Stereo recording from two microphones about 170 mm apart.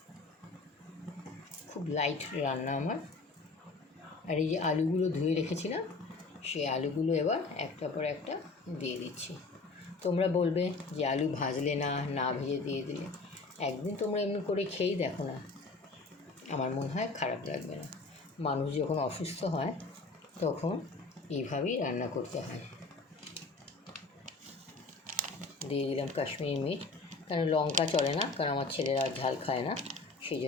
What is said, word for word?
খুব লাইট রান্না আমার। আর এই যে আলুগুলো ধুয়ে রেখেছিলাম সেই আলুগুলো এবার একটা পর একটা দিয়ে দিচ্ছি। তোমরা বলবে যে আলু ভাজলে না, না ভেজে দিয়ে দিলে। একদিন তোমরা এমনি করে খেয়েই দেখো না, আমার মনে হয় খারাপ লাগবে না। মানুষ যখন অসুস্থ হয় তখন এইভাবেই রান্না করতে হয়। দিয়ে দিলাম কাশ্মীরি মির্চ, কারণ লঙ্কা চলে না, কারণ আমার ছেলেরা ঝাল খায় না, সেই জন্য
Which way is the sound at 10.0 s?
35° left (ahead or behind).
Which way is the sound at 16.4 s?
45° left (ahead or behind).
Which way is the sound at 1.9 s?
40° left (ahead or behind).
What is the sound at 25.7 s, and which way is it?
Speech, 35° left (ahead or behind).